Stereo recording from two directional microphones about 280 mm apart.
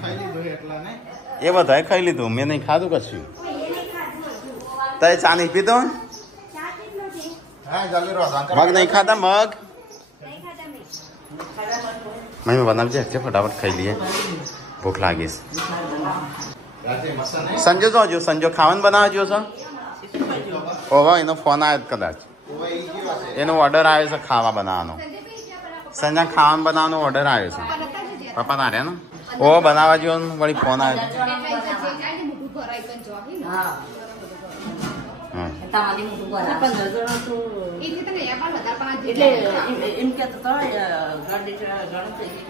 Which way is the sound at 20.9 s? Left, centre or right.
Centre.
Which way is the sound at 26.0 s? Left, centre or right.
Centre.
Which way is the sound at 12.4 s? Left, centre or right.
Centre.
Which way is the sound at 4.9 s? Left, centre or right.
Centre.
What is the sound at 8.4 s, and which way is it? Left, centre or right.
A man's voice, right.